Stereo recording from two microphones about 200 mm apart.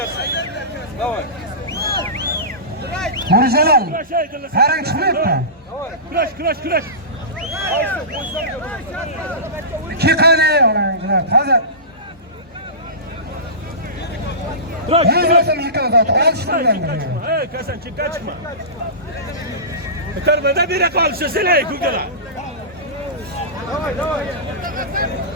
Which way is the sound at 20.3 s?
55° right (ahead or behind).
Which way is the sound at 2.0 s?
15° left (ahead or behind).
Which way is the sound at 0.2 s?
60° left (ahead or behind).